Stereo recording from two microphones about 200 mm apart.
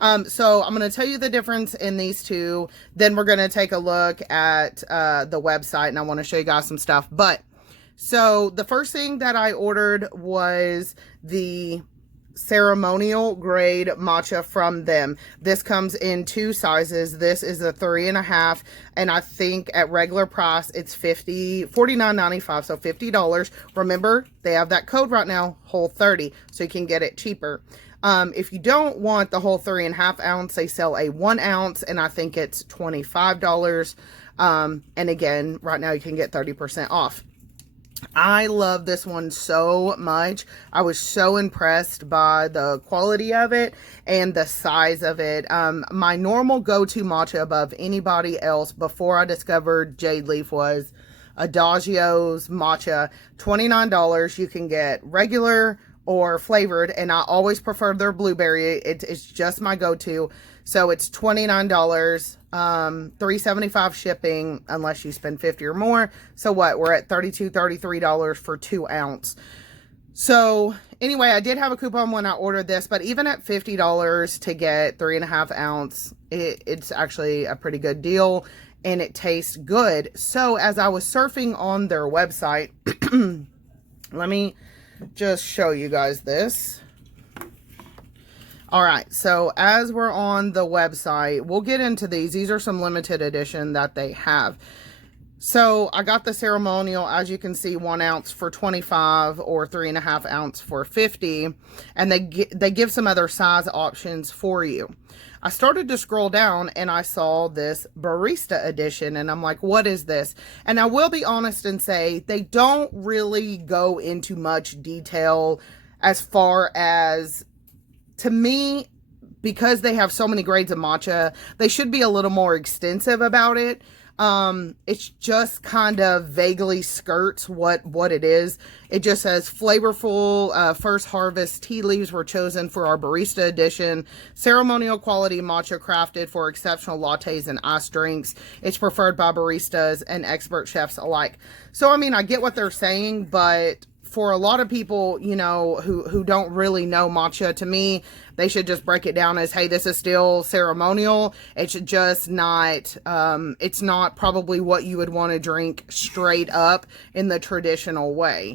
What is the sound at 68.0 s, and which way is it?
Speech, 10° right (ahead or behind).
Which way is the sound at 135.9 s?
30° right (ahead or behind).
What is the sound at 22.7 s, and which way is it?
A woman's voice, 20° right (ahead or behind).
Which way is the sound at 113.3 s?
25° right (ahead or behind).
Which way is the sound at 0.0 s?
25° right (ahead or behind).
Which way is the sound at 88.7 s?
20° right (ahead or behind).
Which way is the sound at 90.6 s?
20° right (ahead or behind).